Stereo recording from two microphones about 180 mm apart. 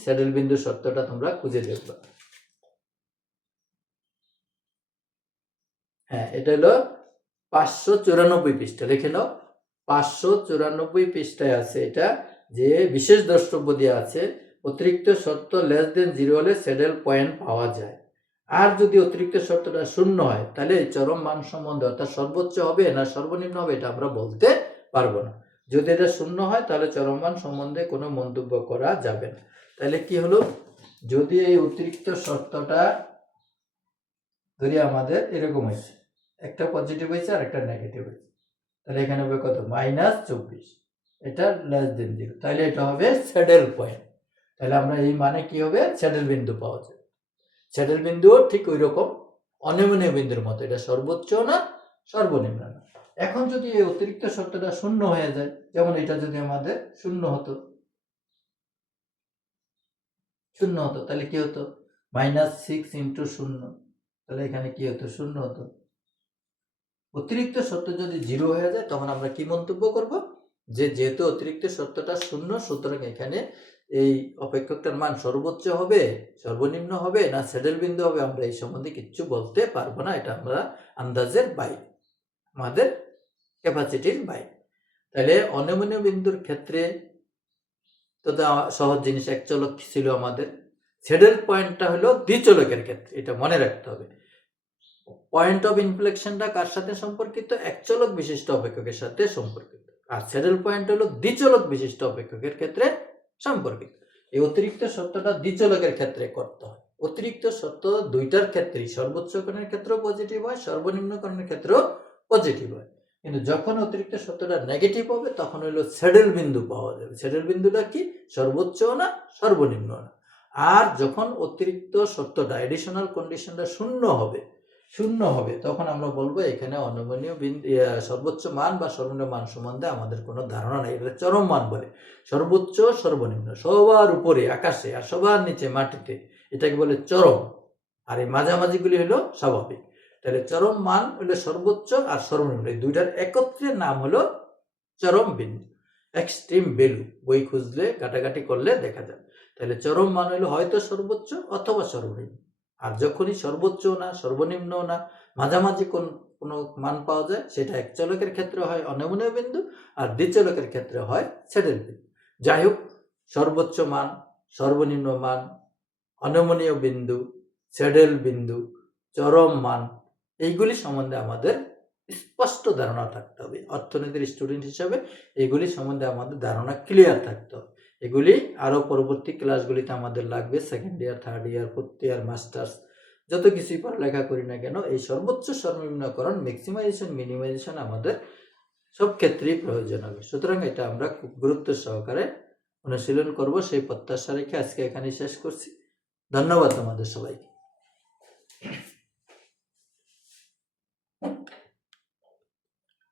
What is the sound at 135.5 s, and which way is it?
Speech, 10° left (ahead or behind).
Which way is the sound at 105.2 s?
10° left (ahead or behind).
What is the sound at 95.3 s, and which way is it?
Speech, 10° left (ahead or behind).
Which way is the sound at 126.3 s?
25° left (ahead or behind).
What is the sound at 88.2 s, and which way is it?
Speech, 15° left (ahead or behind).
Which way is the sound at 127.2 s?
10° left (ahead or behind).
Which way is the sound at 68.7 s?
25° left (ahead or behind).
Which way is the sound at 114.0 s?
25° left (ahead or behind).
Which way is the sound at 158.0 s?
10° left (ahead or behind).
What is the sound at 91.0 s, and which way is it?
Speech, 15° left (ahead or behind).